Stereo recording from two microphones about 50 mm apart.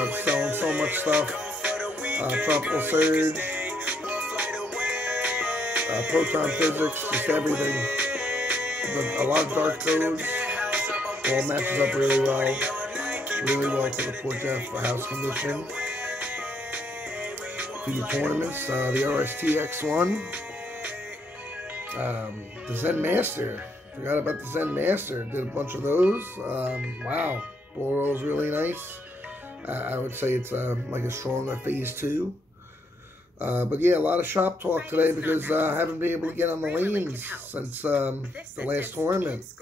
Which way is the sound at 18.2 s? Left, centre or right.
Right.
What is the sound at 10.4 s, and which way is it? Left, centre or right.
Music, right.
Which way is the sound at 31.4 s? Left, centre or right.
Right.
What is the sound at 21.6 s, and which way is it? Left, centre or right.
Speech, right.